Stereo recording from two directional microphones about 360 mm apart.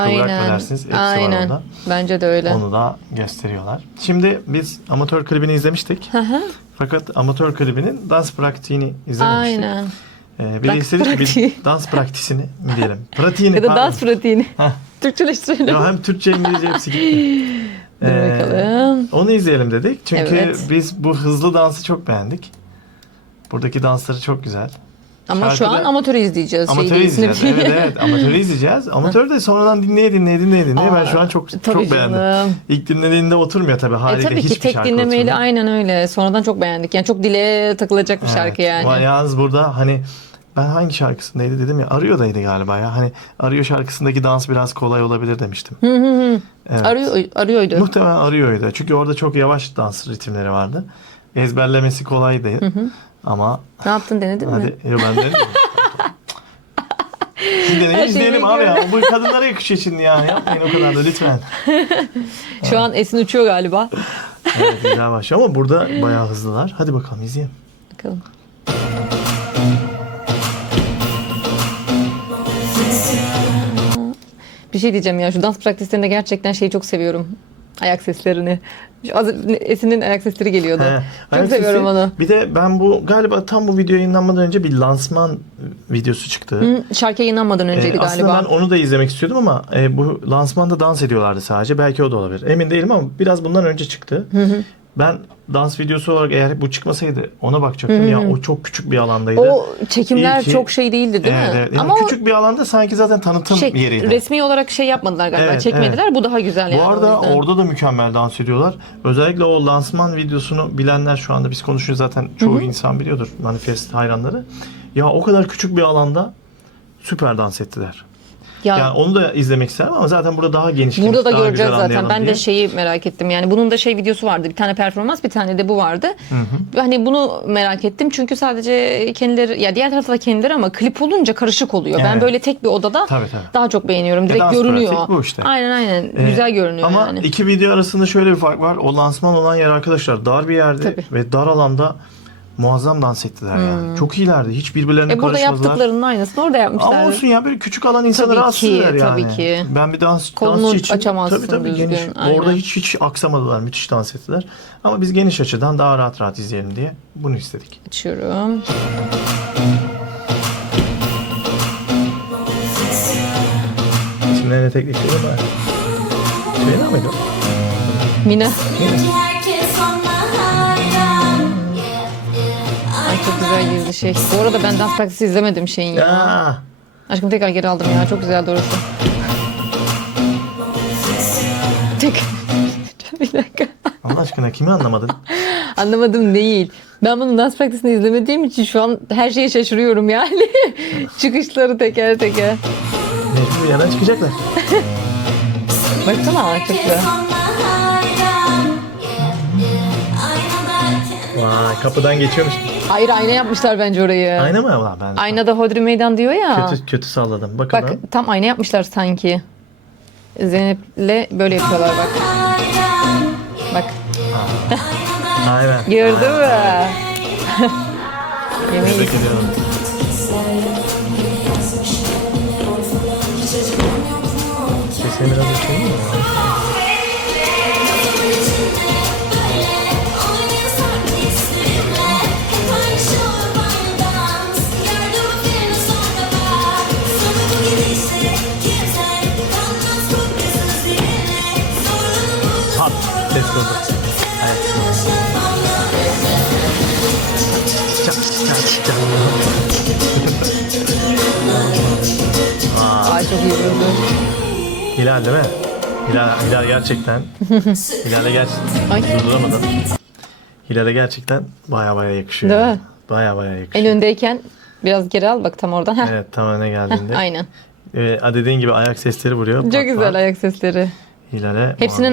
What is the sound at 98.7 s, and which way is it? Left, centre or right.
Speech, left.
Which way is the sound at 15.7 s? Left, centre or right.
Left.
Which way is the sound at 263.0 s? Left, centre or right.
Left.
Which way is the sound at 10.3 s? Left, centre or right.
Left.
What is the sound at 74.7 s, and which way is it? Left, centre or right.
A woman's voice, centre.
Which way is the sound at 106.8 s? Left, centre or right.
Left.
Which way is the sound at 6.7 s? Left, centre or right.
Left.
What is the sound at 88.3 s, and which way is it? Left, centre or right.
A man's voice, left.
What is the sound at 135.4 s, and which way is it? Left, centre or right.
Speech, right.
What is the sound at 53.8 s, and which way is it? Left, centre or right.
Speech, centre.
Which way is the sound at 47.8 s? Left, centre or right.
Left.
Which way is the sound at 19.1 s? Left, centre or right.
Left.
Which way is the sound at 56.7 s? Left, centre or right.
Right.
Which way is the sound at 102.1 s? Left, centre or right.
Left.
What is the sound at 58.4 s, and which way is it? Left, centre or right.
Speech, left.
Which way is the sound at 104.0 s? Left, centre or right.
Centre.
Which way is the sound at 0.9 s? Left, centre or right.
Centre.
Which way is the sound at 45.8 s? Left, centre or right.
Centre.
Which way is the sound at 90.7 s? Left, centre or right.
Left.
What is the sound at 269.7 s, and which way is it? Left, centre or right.
Speech, centre.